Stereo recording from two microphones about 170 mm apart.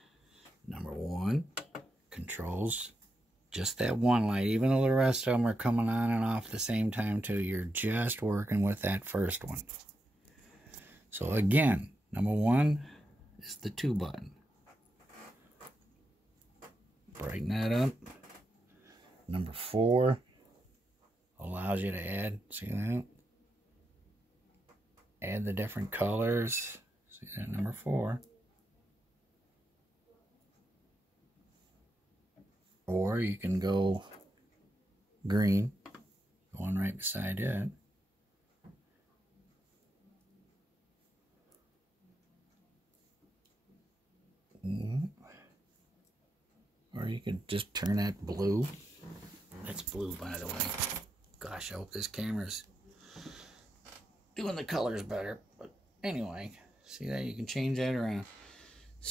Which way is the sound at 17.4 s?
Centre (ahead or behind).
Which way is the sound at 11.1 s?
10° right (ahead or behind).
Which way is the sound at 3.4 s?
5° right (ahead or behind).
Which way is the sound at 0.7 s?
Centre (ahead or behind).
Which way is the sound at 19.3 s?
35° right (ahead or behind).